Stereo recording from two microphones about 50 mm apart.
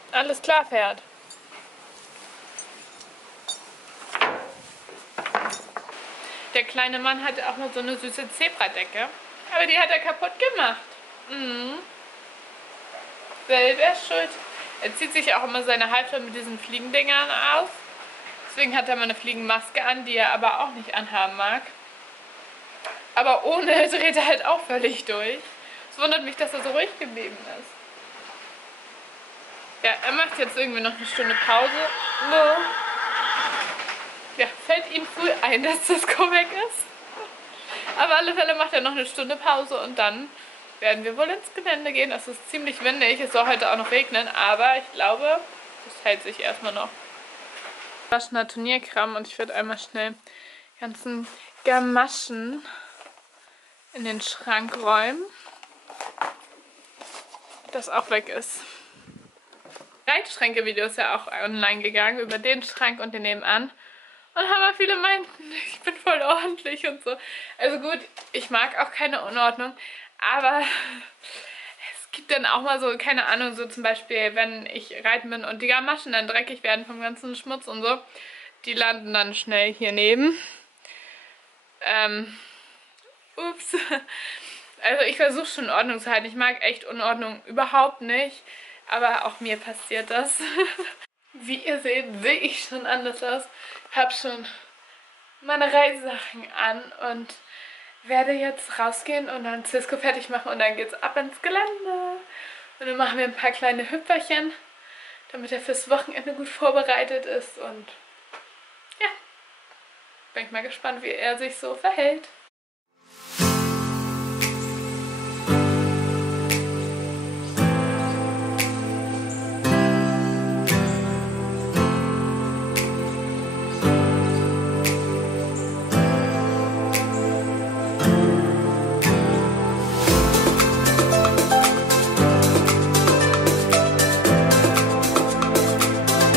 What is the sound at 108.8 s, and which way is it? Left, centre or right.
Cat, centre.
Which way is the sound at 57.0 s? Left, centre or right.
Centre.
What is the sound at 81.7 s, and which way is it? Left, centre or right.
Speech, centre.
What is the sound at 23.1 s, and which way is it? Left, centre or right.
A woman's voice, centre.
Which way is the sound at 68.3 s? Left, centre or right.
Centre.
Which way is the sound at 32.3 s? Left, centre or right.
Centre.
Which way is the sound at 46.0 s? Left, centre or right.
Centre.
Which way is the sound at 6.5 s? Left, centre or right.
Centre.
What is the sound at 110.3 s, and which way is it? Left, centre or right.
A woman's voice, centre.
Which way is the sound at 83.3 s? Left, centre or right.
Centre.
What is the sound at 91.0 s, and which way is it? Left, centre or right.
A woman's voice, centre.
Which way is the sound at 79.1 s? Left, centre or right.
Centre.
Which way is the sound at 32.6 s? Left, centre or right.
Left.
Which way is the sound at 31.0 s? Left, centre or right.
Left.